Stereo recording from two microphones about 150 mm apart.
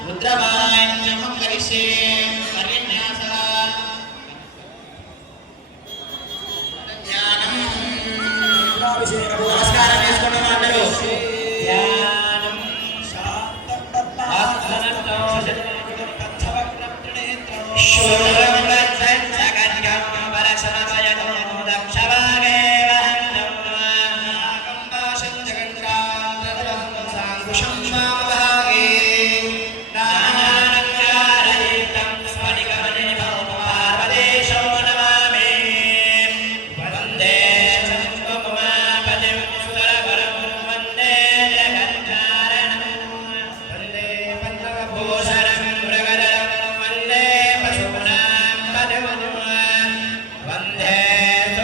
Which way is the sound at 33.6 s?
50° left (ahead or behind).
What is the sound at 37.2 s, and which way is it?
Chant, 50° left (ahead or behind).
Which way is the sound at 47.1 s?
50° left (ahead or behind).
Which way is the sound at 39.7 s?
50° left (ahead or behind).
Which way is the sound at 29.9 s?
50° left (ahead or behind).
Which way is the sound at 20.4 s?
45° left (ahead or behind).